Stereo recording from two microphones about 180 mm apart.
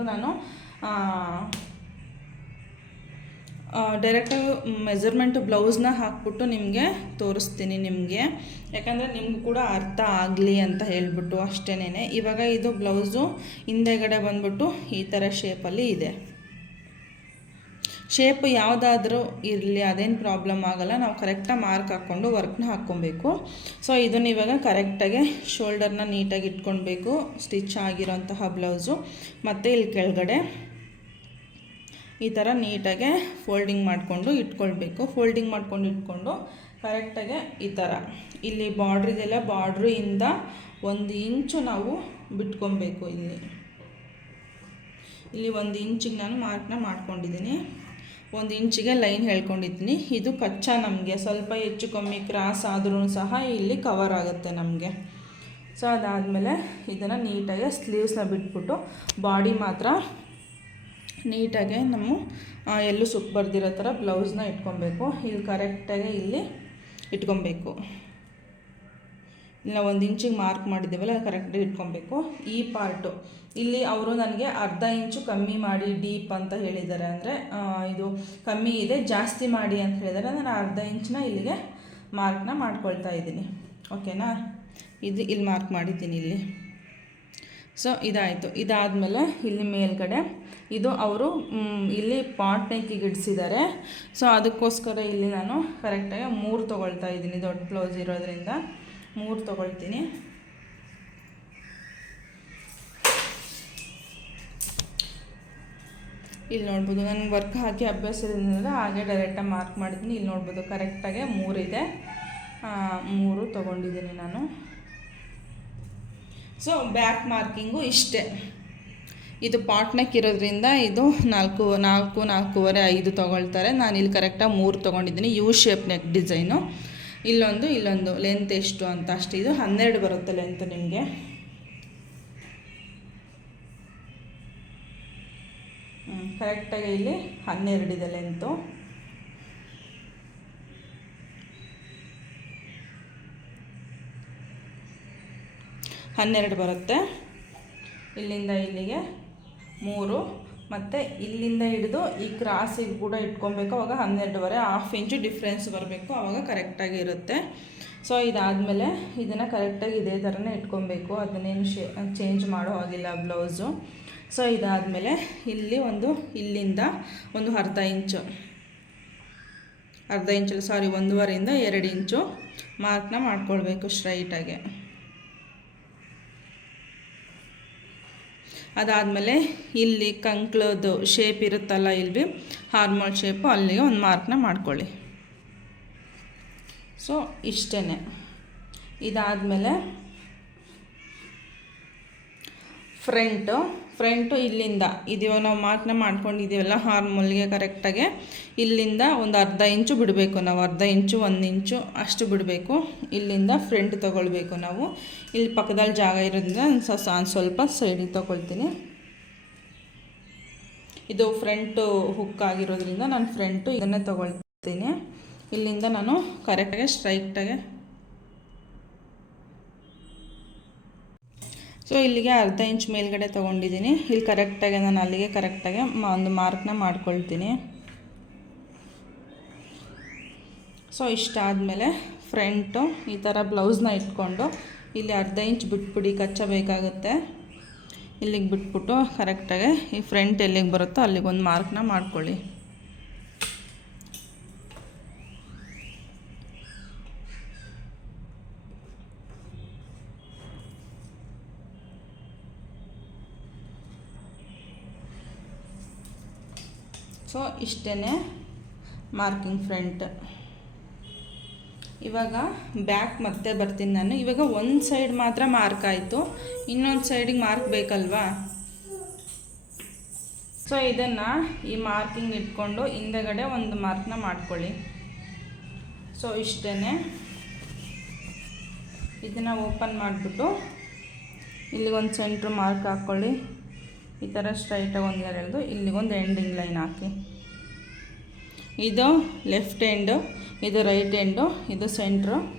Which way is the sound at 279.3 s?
20° left (ahead or behind).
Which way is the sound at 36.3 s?
25° left (ahead or behind).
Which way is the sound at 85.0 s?
40° left (ahead or behind).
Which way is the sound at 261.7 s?
20° left (ahead or behind).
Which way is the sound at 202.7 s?
40° left (ahead or behind).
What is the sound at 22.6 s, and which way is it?
Speech, 45° left (ahead or behind).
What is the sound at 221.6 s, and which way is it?
A woman's voice, 45° left (ahead or behind).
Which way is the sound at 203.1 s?
30° left (ahead or behind).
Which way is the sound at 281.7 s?
15° left (ahead or behind).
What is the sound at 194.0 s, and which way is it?
Speech, 25° left (ahead or behind).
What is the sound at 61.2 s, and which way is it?
A woman's voice, 55° left (ahead or behind).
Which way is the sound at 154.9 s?
40° left (ahead or behind).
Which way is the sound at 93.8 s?
45° left (ahead or behind).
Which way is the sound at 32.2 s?
45° left (ahead or behind).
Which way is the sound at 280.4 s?
30° left (ahead or behind).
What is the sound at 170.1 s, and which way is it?
A woman's voice, 60° left (ahead or behind).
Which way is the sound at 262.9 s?
40° left (ahead or behind).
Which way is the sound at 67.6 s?
40° left (ahead or behind).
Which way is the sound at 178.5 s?
55° left (ahead or behind).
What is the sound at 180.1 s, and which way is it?
Speech, 50° left (ahead or behind).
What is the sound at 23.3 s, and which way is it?
A woman's voice, 25° left (ahead or behind).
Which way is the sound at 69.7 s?
35° left (ahead or behind).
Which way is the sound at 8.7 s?
40° left (ahead or behind).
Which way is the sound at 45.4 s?
30° left (ahead or behind).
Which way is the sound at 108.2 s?
20° left (ahead or behind).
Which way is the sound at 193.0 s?
5° left (ahead or behind).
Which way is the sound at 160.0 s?
10° left (ahead or behind).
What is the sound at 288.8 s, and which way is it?
Speech, 35° left (ahead or behind).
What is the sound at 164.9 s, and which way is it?
A woman's voice, 40° left (ahead or behind).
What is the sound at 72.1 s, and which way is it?
Speech, 20° left (ahead or behind).